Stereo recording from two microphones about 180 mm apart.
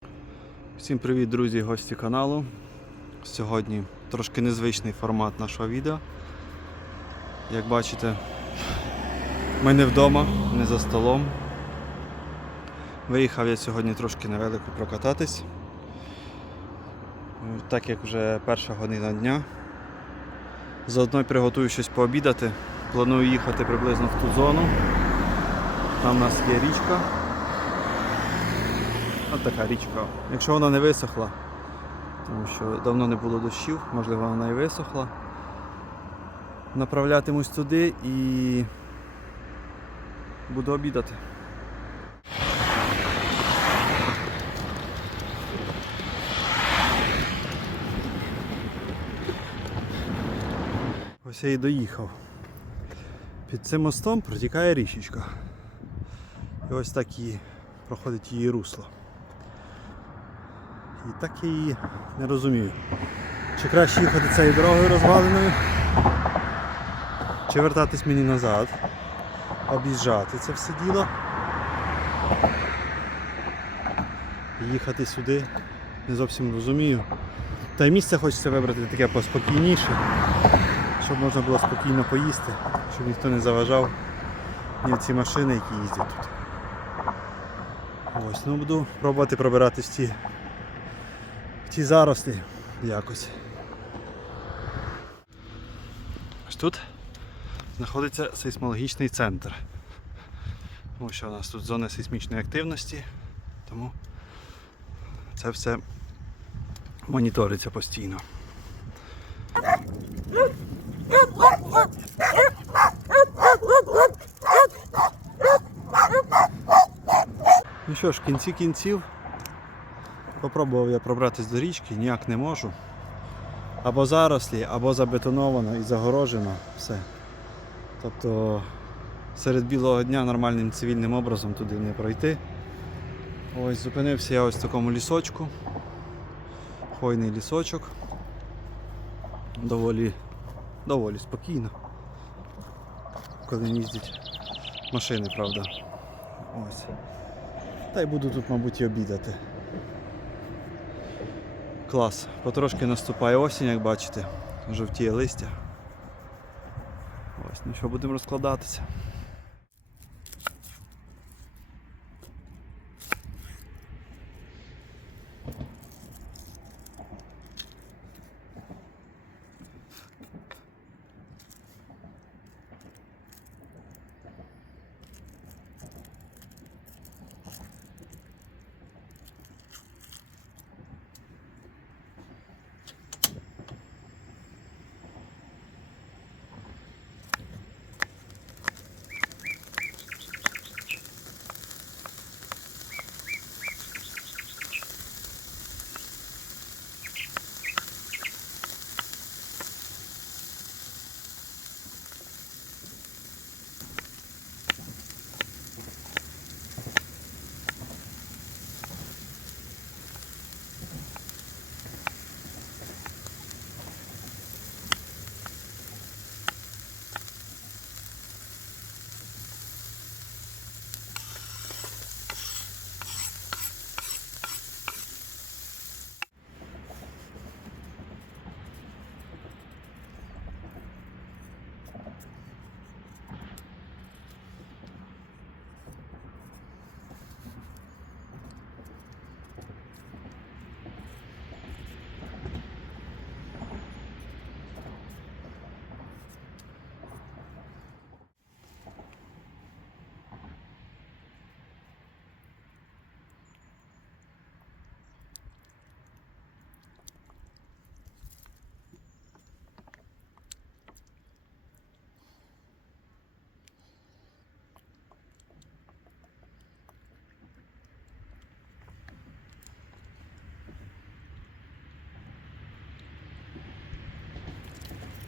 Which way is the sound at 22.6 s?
20° left (ahead or behind).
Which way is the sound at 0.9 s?
Centre (ahead or behind).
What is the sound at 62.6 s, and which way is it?
Speech, 45° right (ahead or behind).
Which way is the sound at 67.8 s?
5° right (ahead or behind).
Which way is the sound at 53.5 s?
10° right (ahead or behind).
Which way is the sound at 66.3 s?
15° left (ahead or behind).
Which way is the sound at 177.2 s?
15° right (ahead or behind).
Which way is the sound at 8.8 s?
45° right (ahead or behind).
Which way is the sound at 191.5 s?
10° right (ahead or behind).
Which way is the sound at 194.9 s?
20° left (ahead or behind).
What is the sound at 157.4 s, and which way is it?
Speech, 10° right (ahead or behind).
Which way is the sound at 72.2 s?
55° left (ahead or behind).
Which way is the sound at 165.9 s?
10° right (ahead or behind).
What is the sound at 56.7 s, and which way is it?
Speech, 5° right (ahead or behind).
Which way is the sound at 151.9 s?
Centre (ahead or behind).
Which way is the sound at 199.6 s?
20° left (ahead or behind).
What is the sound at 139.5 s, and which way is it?
Speech, 5° right (ahead or behind).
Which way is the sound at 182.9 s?
30° left (ahead or behind).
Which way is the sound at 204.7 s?
10° right (ahead or behind).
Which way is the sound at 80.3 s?
60° left (ahead or behind).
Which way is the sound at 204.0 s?
10° right (ahead or behind).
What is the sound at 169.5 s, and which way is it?
Vehicle, 15° right (ahead or behind).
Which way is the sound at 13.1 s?
Centre (ahead or behind).